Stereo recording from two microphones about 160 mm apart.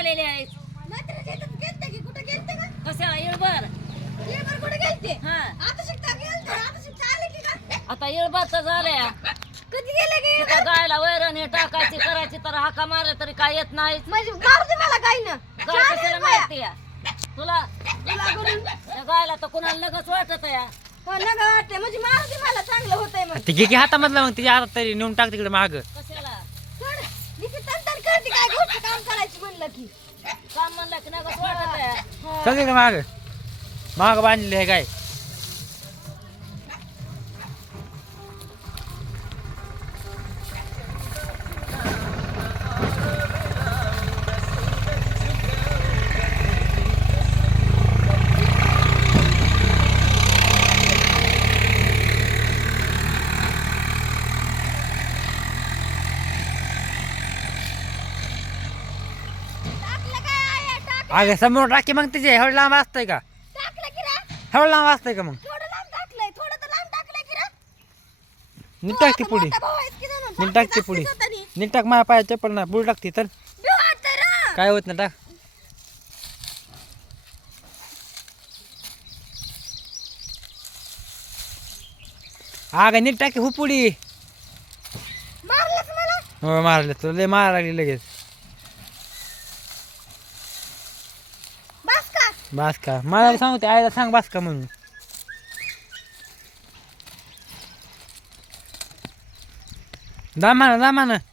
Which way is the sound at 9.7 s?
85° right.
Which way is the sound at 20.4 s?
20° left (ahead or behind).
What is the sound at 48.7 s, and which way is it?
Vehicle, 25° left (ahead or behind).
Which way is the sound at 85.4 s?
15° left (ahead or behind).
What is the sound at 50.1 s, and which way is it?
Vehicle, 45° left (ahead or behind).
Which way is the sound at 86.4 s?
Centre (ahead or behind).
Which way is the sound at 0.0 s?
85° left.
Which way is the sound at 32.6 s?
15° left (ahead or behind).